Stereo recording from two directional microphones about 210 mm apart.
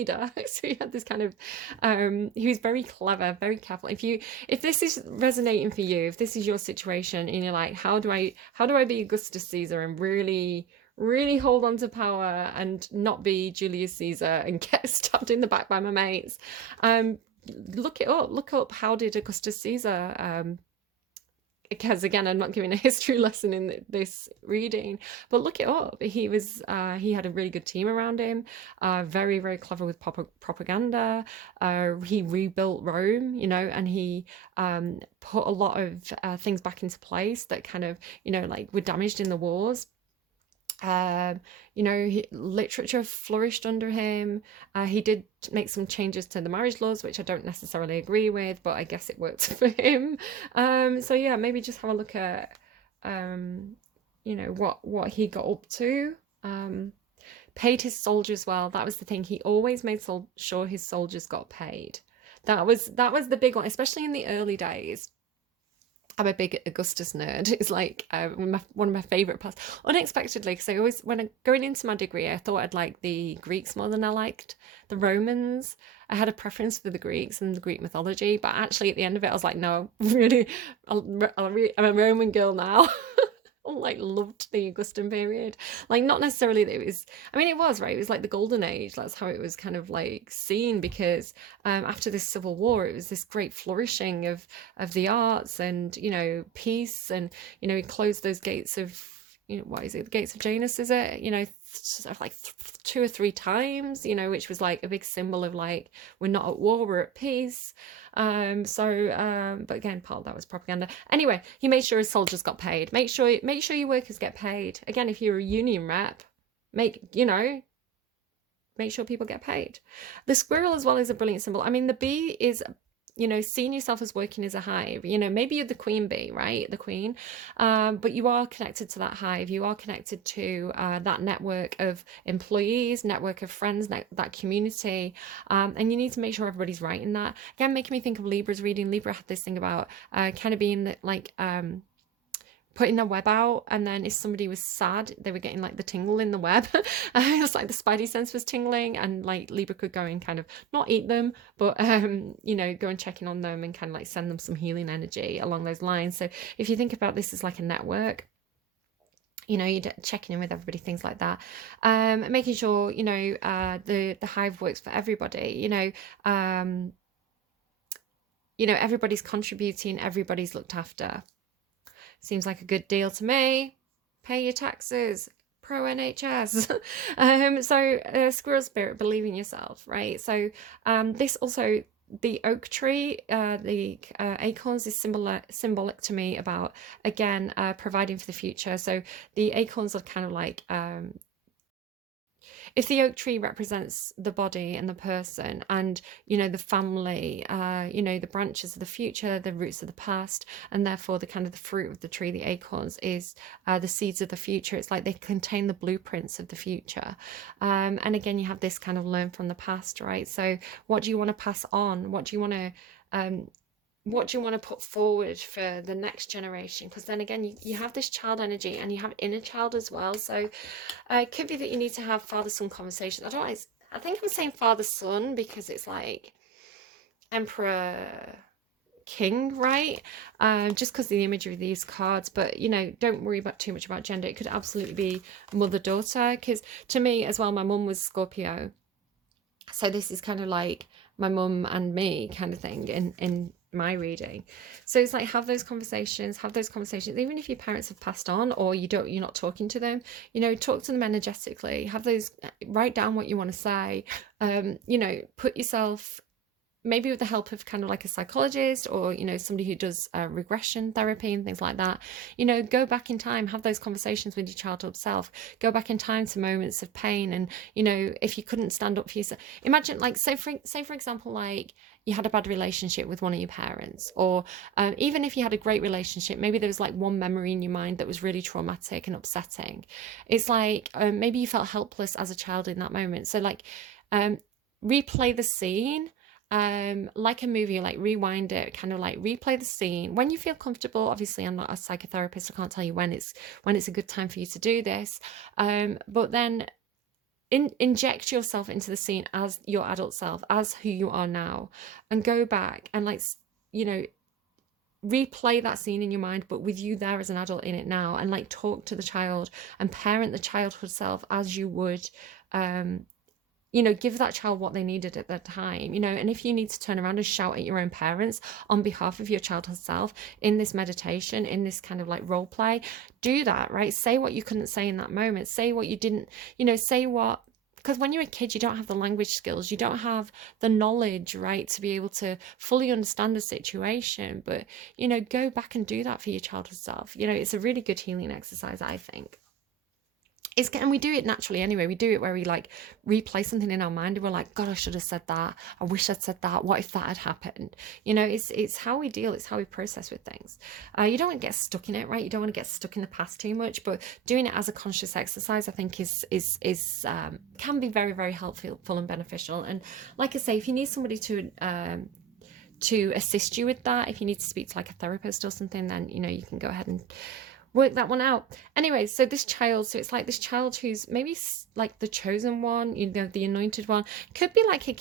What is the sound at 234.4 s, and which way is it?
Speech, 35° right (ahead or behind).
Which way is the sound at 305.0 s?
35° right (ahead or behind).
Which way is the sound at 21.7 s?
45° right (ahead or behind).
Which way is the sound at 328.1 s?
45° right (ahead or behind).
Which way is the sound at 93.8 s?
45° right (ahead or behind).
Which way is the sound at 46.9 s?
40° right (ahead or behind).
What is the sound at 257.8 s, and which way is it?
A woman's voice, 40° right (ahead or behind).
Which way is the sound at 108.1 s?
35° right (ahead or behind).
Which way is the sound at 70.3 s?
40° right (ahead or behind).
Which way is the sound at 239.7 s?
20° right (ahead or behind).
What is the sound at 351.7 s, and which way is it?
Speech, 40° right (ahead or behind).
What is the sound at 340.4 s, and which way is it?
Speech, 45° right (ahead or behind).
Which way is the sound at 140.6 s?
45° right (ahead or behind).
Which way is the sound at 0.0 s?
40° right (ahead or behind).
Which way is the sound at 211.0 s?
45° right (ahead or behind).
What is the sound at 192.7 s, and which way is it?
A woman's voice, 40° right (ahead or behind).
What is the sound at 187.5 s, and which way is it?
Speech, 40° right (ahead or behind).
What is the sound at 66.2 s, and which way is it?
A woman's voice, 35° right (ahead or behind).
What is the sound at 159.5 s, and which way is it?
Speech, 45° right (ahead or behind).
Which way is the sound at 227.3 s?
40° right (ahead or behind).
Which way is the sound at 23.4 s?
45° right (ahead or behind).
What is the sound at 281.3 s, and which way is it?
Speech, 40° right (ahead or behind).